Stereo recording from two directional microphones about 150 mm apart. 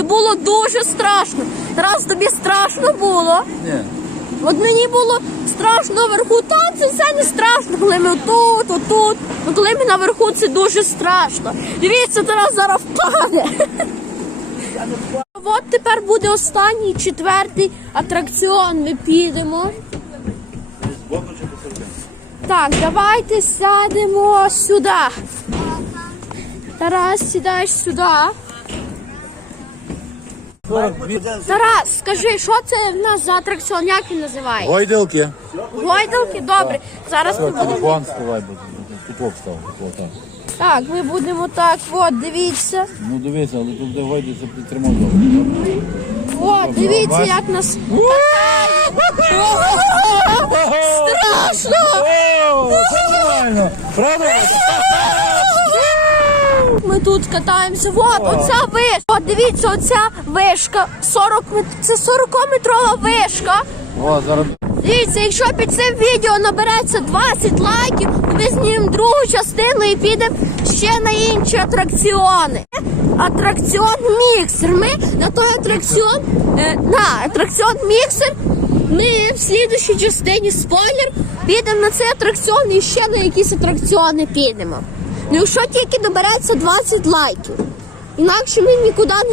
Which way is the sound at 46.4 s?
45° right (ahead or behind).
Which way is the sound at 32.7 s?
30° left (ahead or behind).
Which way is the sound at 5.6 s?
15° right (ahead or behind).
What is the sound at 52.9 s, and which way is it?
Bow-wow, 40° right (ahead or behind).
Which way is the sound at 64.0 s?
25° right (ahead or behind).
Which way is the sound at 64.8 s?
Centre (ahead or behind).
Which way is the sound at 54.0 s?
70° right (ahead or behind).